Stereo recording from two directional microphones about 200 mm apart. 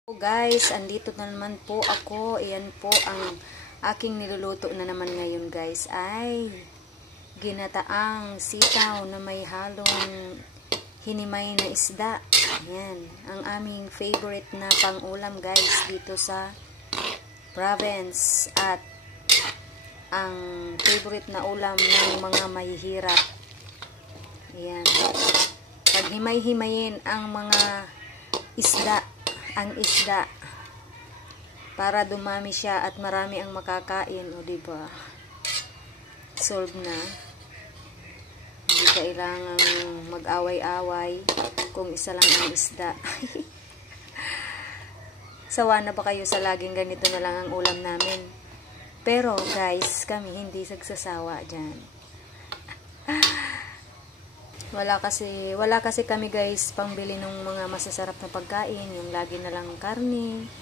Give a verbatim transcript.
Guys, andito na naman po ako. Ayan po ang aking niluluto na naman ngayon, guys. Ay ginataang sitaw na may halong hinimay na isda. Ayan, ang aming favorite na pang-ulam, guys, dito sa province. At ang favorite na ulam ng mga mahihirap. Ayan. Pag himay-himayin ang mga isda, ang isda para dumami siya at marami ang makakain, o diba? Solve na. Hindi kailangang mag-away-away kung isa lang ang isda. Sawa na ba kayo sa laging ganito na lang ang ulam namin? Pero guys, kami hindi sagsasawa dyan. Wala kasi, wala kasi kami, guys, pangbili ng mga masasarap na pagkain. Yung lagi na lang karne,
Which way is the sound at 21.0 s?
10° left (ahead or behind).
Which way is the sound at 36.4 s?
10° left (ahead or behind).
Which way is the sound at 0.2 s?
15° left (ahead or behind).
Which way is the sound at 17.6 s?
10° left (ahead or behind).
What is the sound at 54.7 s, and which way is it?
A woman's voice, 15° left (ahead or behind).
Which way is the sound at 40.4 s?
10° left (ahead or behind).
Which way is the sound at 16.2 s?
10° left (ahead or behind).